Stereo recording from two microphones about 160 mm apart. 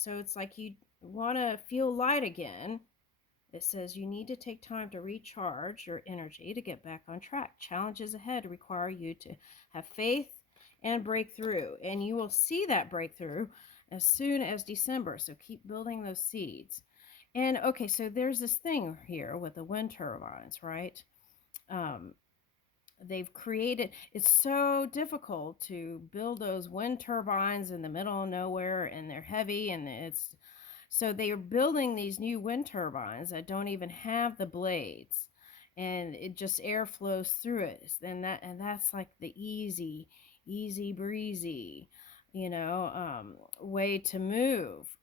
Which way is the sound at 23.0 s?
55° left (ahead or behind).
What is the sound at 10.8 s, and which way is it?
Speech, 45° left (ahead or behind).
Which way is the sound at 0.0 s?
45° left (ahead or behind).